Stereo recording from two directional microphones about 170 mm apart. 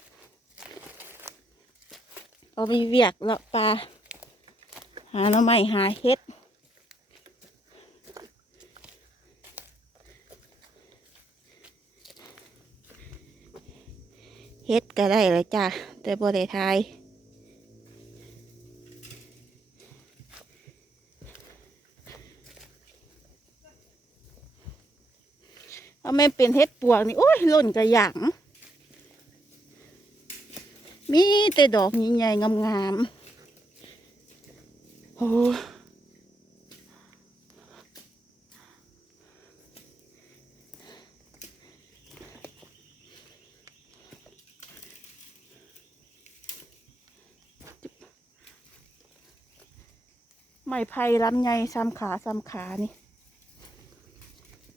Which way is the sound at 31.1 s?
25° left (ahead or behind).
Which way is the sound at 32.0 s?
25° left (ahead or behind).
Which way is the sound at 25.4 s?
15° left (ahead or behind).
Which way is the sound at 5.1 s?
40° left (ahead or behind).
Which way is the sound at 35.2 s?
10° left (ahead or behind).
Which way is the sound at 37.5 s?
5° right (ahead or behind).